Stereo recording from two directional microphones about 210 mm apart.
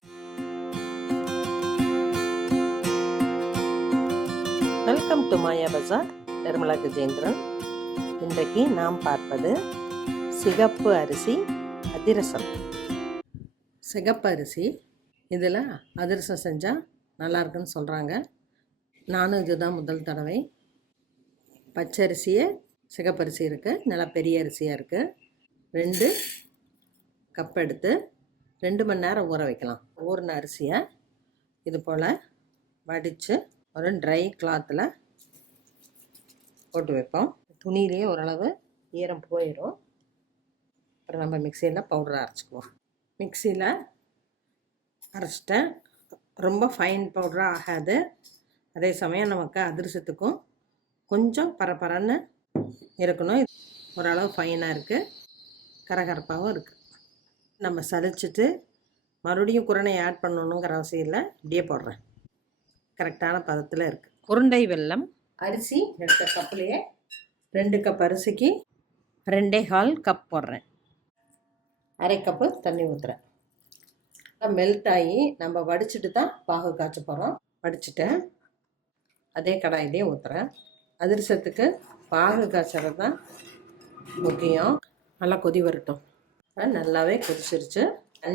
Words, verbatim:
Welcome to மாயா பஜார். நிர்மலா கஜேந்திரன். இன்றைக்கு நாம் பார்ப்பது சிகப்பு அரிசி அதிரசம். சிகப்பு அரிசி இதில் அதிரசம் செஞ்சால் நல்லாயிருக்குன்னு சொல்கிறாங்க. நானும் இதுதான் முதல் தடவை. பச்சரிசியே சிகப்பரிசி இருக்குது, நல்லா பெரிய அரிசியாக இருக்குது. ரெண்டு கப் எடுத்து ரெண்டு மணி நேரம் ஊற வைக்கலாம். ஊறின அரிசியை இது போல் வடித்து ஒரு ட்ரை கிளாத்தில் போட்டு வைப்போம். துணியிலேயே ஓரளவு ஈரம் போயிடும். அப்புறம் நம்ம மிக்சியில் பவுடரை அரைச்சிக்குவோம். மிக்சியில் அரைச்சிட்டேன். ரொம்ப ஃபைன் பவுடராக ஆகாது. அதே சமயம் நமக்கு அதிரசத்துக்கும் கொஞ்சம் பரபரன்னு இருக்கணும். ஓரளவு ஃபைனாக இருக்குது, கரகரப்பாகவும் இருக்குது. நம்ம சலிச்சிட்டு மறுபடியும் குரணை ஆட் பண்ணணுங்கிற அவசியம் இல்லை. இப்படியே போடுறேன். கரெக்டான பதத்தில் இருக்குது. உருண்டை வெல்லம். அரிசி எடுத்த கப்புலையே ரெண்டு கப் அரிசிக்கு ரெண்டே கால் கப் போடுறேன். அரை கப்பு தண்ணி ஊற்றுறேன். மெல்ட் ஆகி நம்ம வடிச்சிட்டு தான் பாகு காய்ச்ச போகிறோம். வடிச்சிட்டேன். அதே கடாயிலே ஊற்றுறேன். அதிரசத்துக்கு பாகு காய்ச்சறது தான் முக்கியம். நல்லா கொதி வரட்டும். நல்லாவே கொதிச்சிருச்சு.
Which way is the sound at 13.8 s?
50° right (ahead or behind).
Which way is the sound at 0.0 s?
Centre (ahead or behind).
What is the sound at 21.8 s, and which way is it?
Speech, 55° right (ahead or behind).